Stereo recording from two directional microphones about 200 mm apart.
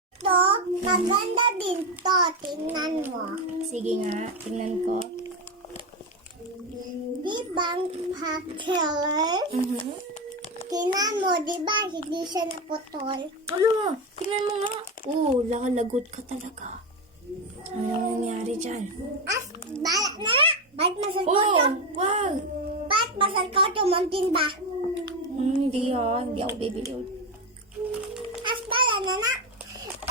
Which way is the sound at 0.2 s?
25° right (ahead or behind).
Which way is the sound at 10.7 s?
20° right (ahead or behind).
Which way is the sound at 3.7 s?
35° right (ahead or behind).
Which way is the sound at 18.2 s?
35° right (ahead or behind).